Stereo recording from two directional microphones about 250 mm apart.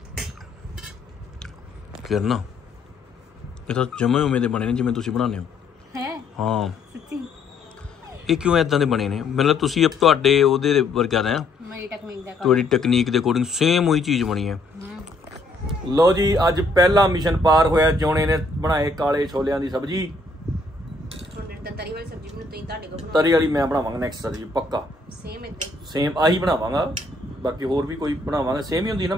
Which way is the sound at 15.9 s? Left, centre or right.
Centre.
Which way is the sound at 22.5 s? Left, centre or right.
Right.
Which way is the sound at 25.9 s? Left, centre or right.
Centre.